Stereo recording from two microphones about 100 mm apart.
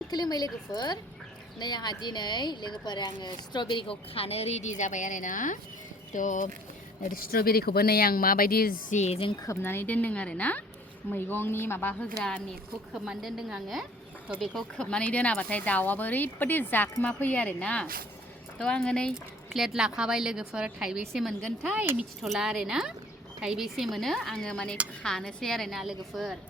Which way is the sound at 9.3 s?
35° left (ahead or behind).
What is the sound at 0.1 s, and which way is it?
Speech, 40° left (ahead or behind).